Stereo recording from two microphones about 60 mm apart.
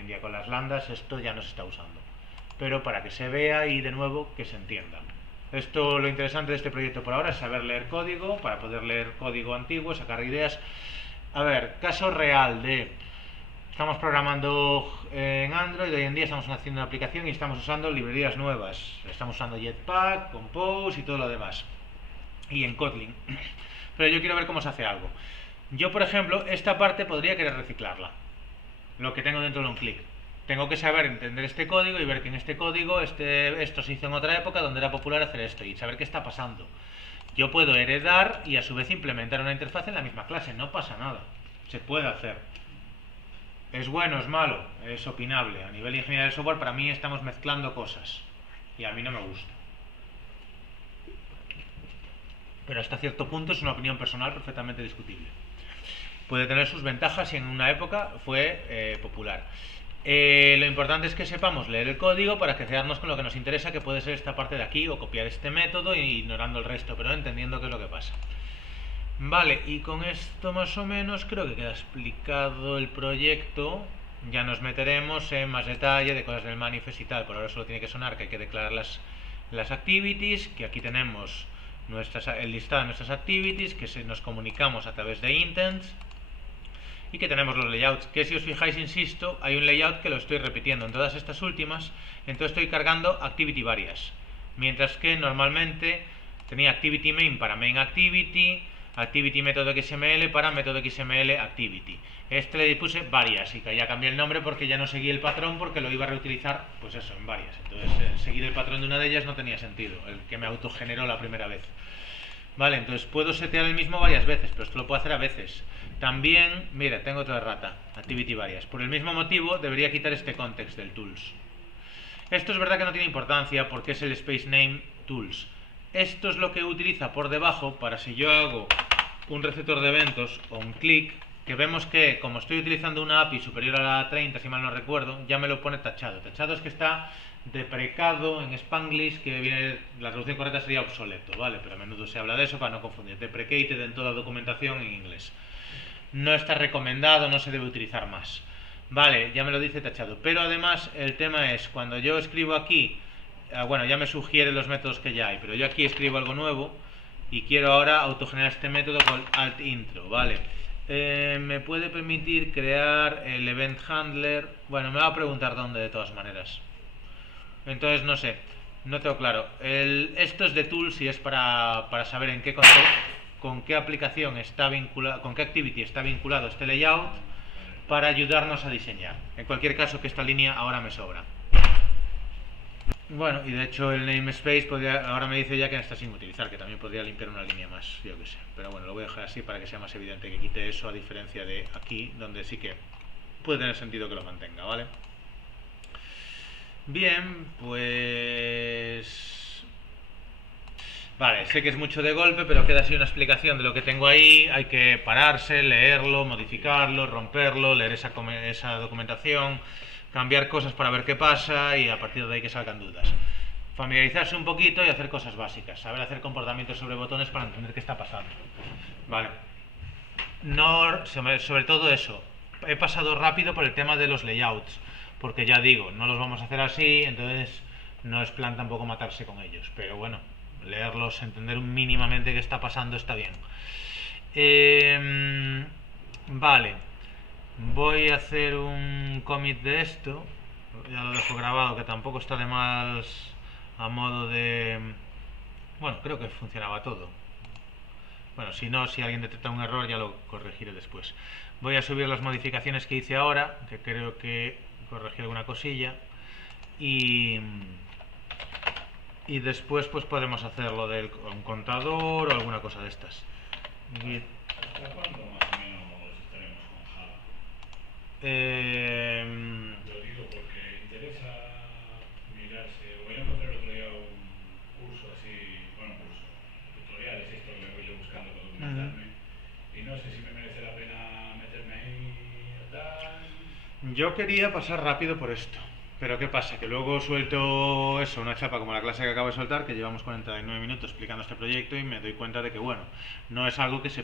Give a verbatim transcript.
En día con las landas esto ya no se está usando, pero para que se vea y de nuevo que se entienda. Esto, lo interesante de este proyecto por ahora es saber leer código, para poder leer código antiguo, sacar ideas. A ver, caso real de... Estamos programando en Android, hoy en día estamos haciendo una aplicación y estamos usando librerías nuevas. Estamos usando Jetpack, Compose y todo lo demás. Y en Kotlin. Pero yo quiero ver cómo se hace algo. Yo, por ejemplo, esta parte podría querer reciclarla. Lo que tengo dentro de un click. Tengo que saber entender este código y ver que en este código este, esto se hizo en otra época donde era popular hacer esto y saber qué está pasando. Yo puedo heredar y a su vez implementar una interfaz en la misma clase. No pasa nada. Se puede hacer. ¿Es bueno? ¿Es malo? Es opinable. A nivel de ingeniería de software, para mí estamos mezclando cosas. Y a mí no me gusta. Pero hasta cierto punto es una opinión personal perfectamente discutible. Puede tener sus ventajas y en una época fue eh, popular. Eh, lo importante es que sepamos leer el código para quedarnos con lo que nos interesa, que puede ser esta parte de aquí, o copiar este método e ignorando el resto, pero entendiendo qué es lo que pasa. Vale, y con esto más o menos creo que queda explicado el proyecto. Ya nos meteremos en más detalle de cosas del manifest y tal. Por ahora solo tiene que sonar que hay que declarar las, las activities, que aquí tenemos nuestras, el listado de nuestras activities, que se, nos comunicamos a través de intents. Y que tenemos los layouts, que si os fijáis, insisto, hay un layout que lo estoy repitiendo en todas estas últimas, entonces estoy cargando activity varias, mientras que normalmente tenía activity main para main activity, activity método X M L para método X M L activity. Este le puse varias y que ya cambié el nombre porque ya no seguí el patrón, porque lo iba a reutilizar, pues eso, en varias. Entonces eh, seguir el patrón de una de ellas no tenía sentido, el que me autogeneró la primera vez. Vale, entonces puedo setear el mismo varias veces, pero esto lo puedo hacer a veces. También, mira, tengo otra errata, activity varias. Por el mismo motivo debería quitar este context del tools. Esto es verdad que no tiene importancia porque es el space name tools. Esto es lo que utiliza por debajo para si yo hago un receptor de eventos o un click, que vemos que como estoy utilizando una A P I superior a la treinta, si mal no recuerdo, ya me lo pone tachado. Tachado es que está deprecado en Spanglish, que viene, la traducción correcta sería obsoleto, ¿vale? Pero a menudo se habla de eso para no confundir. Deprecated en toda documentación en inglés. No está recomendado, no se debe utilizar más. Vale, ya me lo dice tachado. Pero además el tema es, cuando yo escribo aquí, eh, bueno, ya me sugiere los métodos que ya hay, pero yo aquí escribo algo nuevo y quiero ahora autogenerar este método con alt intro, ¿vale? Eh, me puede permitir crear el event handler. Bueno, me va a preguntar dónde de todas maneras. Entonces no sé, no tengo claro. El, esto es de tools y es para, para saber en qué contexto, con qué aplicación está vinculado, con qué activity está vinculado este layout, para ayudarnos a diseñar. En cualquier caso, que esta línea ahora me sobra. Bueno, y de hecho el namespace podría, ahora me dice ya que está sin utilizar, que también podría limpiar una línea más, yo que sé. Pero bueno, lo voy a dejar así para que sea más evidente que quite eso, a diferencia de aquí, donde sí que puede tener sentido que lo mantenga, ¿vale? Bien, pues... Vale, sé que es mucho de golpe, pero queda así una explicación de lo que tengo ahí. Hay que pararse, leerlo, modificarlo, romperlo, leer esa, esa documentación, cambiar cosas para ver qué pasa y a partir de ahí que salgan dudas. Familiarizarse un poquito y hacer cosas básicas, saber hacer comportamientos sobre botones para entender qué está pasando. Vale. No, sobre todo eso, he pasado rápido por el tema de los layouts, porque ya digo, no los vamos a hacer así, entonces no es plan tampoco matarse con ellos, pero bueno, leerlos, entender mínimamente qué está pasando está bien. Eh, vale, voy a hacer un commit de esto, ya lo dejo grabado, que tampoco está de más a modo de... Bueno, creo que funcionaba todo. Bueno, si no, si alguien detecta un error ya lo corregiré después. Voy a subir las modificaciones que hice ahora, que creo que corregí alguna cosilla, y, y después pues podemos hacerlo del un contador o alguna cosa de estas. Git. ¿Hasta cuándo más o menos estaremos con Java? Eh, Lo digo porque interesa mirarse. Voy a encontrar otro día un curso así, bueno, un curso, tutoriales, esto que me voy yo buscando para documentarme, uh-huh. Y no sé si me merece la pena meterme ahí a tal. Yo quería pasar rápido por esto, pero ¿qué pasa? Que luego suelto eso, una chapa como la clase que acabo de soltar, que llevamos cuarenta y nueve minutos explicando este proyecto y me doy cuenta de que, bueno, no es algo que se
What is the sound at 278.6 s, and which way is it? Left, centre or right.
A man's voice, centre.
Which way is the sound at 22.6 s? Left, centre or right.
Centre.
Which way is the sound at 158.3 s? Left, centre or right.
Centre.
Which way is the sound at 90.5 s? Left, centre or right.
Centre.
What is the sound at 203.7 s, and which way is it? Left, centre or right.
A man's voice, centre.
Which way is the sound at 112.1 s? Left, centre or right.
Centre.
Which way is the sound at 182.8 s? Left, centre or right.
Centre.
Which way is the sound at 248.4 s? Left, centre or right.
Centre.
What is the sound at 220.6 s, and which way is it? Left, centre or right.
A man's voice, centre.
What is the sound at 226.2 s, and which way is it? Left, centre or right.
A man's voice, centre.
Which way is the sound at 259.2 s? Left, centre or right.
Centre.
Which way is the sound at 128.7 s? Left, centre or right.
Right.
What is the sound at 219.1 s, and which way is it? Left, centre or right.
A man's voice, centre.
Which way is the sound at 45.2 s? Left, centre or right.
Centre.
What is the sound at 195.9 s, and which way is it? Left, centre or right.
Speech, centre.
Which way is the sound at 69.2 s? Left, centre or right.
Centre.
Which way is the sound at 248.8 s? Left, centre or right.
Centre.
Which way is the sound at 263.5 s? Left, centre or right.
Right.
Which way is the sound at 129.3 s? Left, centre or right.
Centre.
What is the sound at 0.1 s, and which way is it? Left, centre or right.
Speech, centre.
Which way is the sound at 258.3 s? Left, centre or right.
Right.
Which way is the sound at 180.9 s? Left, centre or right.
Centre.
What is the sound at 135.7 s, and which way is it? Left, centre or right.
A man's voice, centre.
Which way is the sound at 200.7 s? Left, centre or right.
Centre.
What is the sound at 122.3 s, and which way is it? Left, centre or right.
A man's voice, centre.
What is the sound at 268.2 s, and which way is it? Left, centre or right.
Speech, centre.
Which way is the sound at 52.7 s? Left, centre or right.
Centre.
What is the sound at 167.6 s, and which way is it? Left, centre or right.
Mantra, centre.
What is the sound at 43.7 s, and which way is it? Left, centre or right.
A man's voice, centre.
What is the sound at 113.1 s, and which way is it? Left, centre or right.
A man's voice, centre.